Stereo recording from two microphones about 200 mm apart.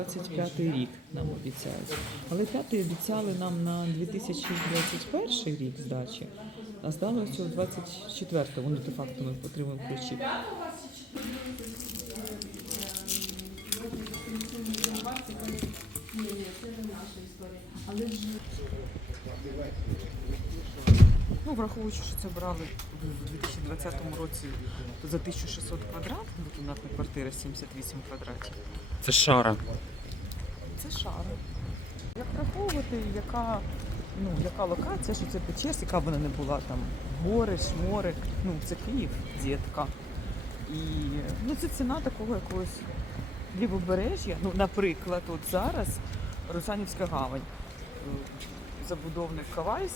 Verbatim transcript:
двадцять п'ятий рік нам обіцяють. Але п'ятий обіцяли нам на дві тисячі двадцять перший рік здачі, а здали ось у двадцять четвертому, ну, де-факто ми отримуємо ключі. Ні, ні, це не наша історія. Але ж... Ну, враховуючи, що це брали в дві тисячі двадцятому році за тисячу шістсот квадрат, двокімнатна квартира сімдесят вісім квадратів. Це шара. Це шара. Як враховувати, яка, ну, яка локація, що це Печерськ, яка вона не була, там, гори, шмори, ну, це Київ, дітка. І, ну, це ціна такого якогось лівобережжя, ну, наприклад, от зараз Русанівська гавань. Забудовник Кавайський,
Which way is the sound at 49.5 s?
10° left (ahead or behind).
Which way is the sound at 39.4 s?
10° left (ahead or behind).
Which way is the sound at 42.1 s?
10° left (ahead or behind).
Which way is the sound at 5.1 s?
30° right (ahead or behind).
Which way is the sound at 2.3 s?
35° right (ahead or behind).